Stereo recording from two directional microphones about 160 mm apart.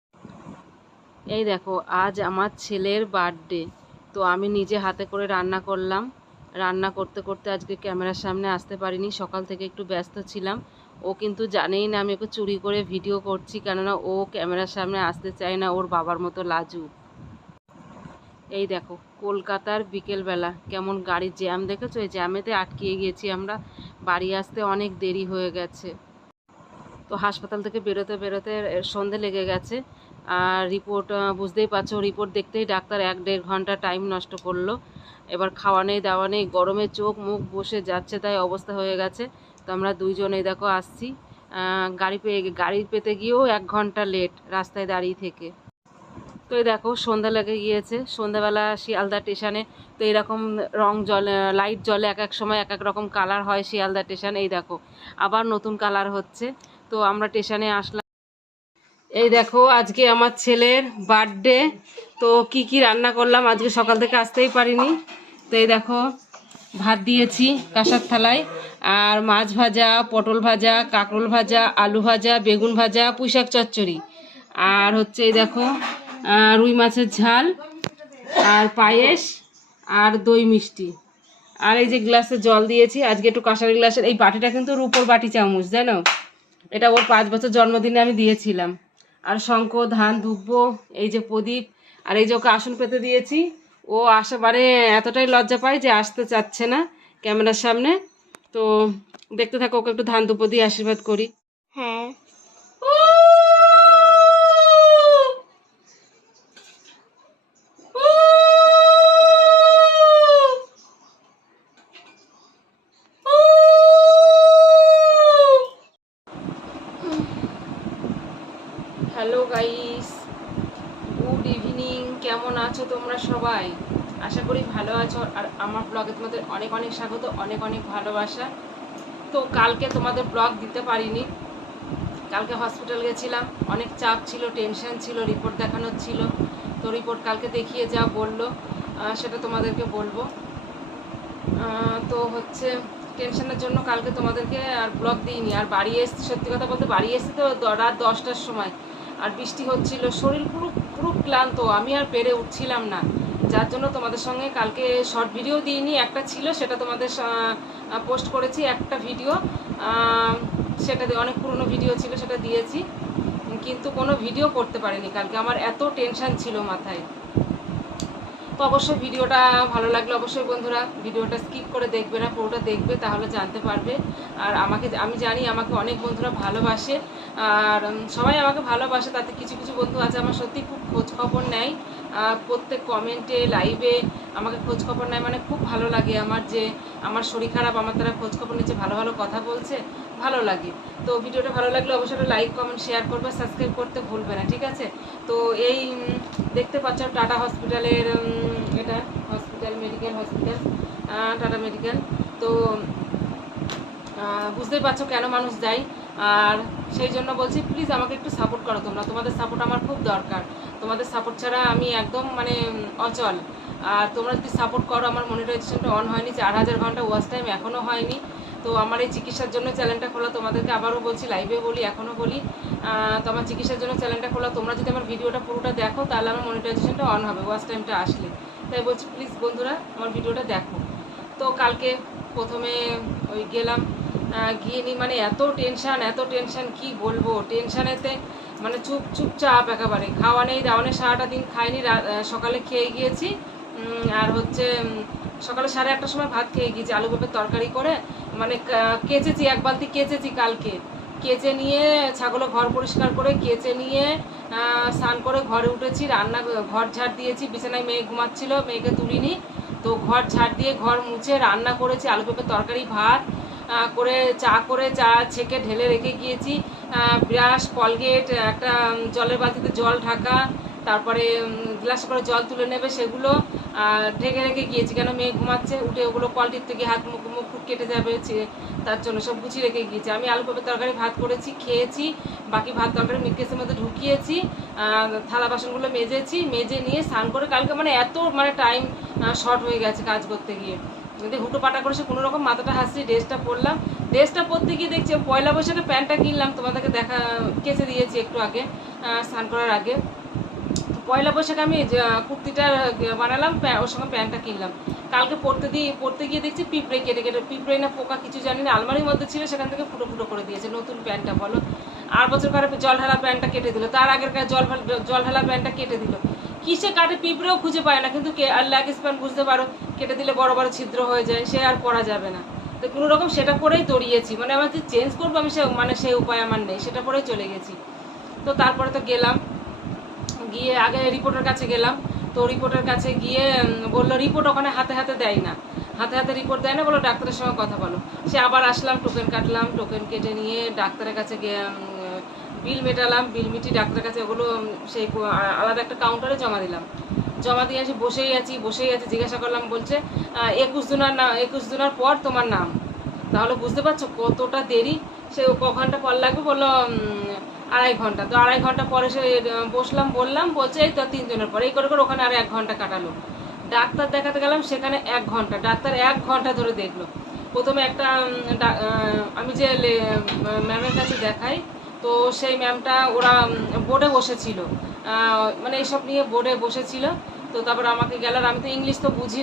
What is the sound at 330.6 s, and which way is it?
Speech, centre (ahead or behind).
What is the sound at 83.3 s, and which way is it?
Speech, centre (ahead or behind).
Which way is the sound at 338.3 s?
Centre (ahead or behind).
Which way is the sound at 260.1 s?
5° right (ahead or behind).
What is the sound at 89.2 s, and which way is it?
Speech, 10° left (ahead or behind).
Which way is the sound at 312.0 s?
5° right (ahead or behind).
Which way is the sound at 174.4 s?
5° right (ahead or behind).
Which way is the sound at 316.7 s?
5° right (ahead or behind).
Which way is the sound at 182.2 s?
5° right (ahead or behind).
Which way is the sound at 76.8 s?
10° left (ahead or behind).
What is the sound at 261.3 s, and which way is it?
Speech, 5° right (ahead or behind).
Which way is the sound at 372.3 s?
5° right (ahead or behind).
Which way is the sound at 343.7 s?
Centre (ahead or behind).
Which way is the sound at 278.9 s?
5° right (ahead or behind).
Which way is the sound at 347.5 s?
Centre (ahead or behind).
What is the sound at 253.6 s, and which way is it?
A woman's voice, 5° right (ahead or behind).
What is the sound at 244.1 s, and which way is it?
A woman's voice, 5° right (ahead or behind).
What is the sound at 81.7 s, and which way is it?
A woman's voice, 45° right (ahead or behind).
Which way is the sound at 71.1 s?
5° left (ahead or behind).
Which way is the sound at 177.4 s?
5° right (ahead or behind).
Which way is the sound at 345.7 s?
5° right (ahead or behind).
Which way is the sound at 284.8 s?
5° right (ahead or behind).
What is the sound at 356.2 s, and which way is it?
A man's voice, centre (ahead or behind).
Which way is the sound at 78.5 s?
20° left (ahead or behind).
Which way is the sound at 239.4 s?
5° right (ahead or behind).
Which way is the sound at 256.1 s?
5° right (ahead or behind).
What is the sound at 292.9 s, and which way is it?
Speech, 5° right (ahead or behind).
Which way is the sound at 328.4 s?
Centre (ahead or behind).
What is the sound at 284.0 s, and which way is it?
Speech, 5° right (ahead or behind).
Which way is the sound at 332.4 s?
Centre (ahead or behind).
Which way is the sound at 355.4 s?
5° right (ahead or behind).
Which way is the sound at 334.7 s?
Centre (ahead or behind).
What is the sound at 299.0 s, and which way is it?
Speech, centre (ahead or behind).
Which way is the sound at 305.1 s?
Centre (ahead or behind).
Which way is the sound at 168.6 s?
Centre (ahead or behind).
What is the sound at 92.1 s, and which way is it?
A woman's voice, 5° right (ahead or behind).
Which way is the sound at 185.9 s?
Centre (ahead or behind).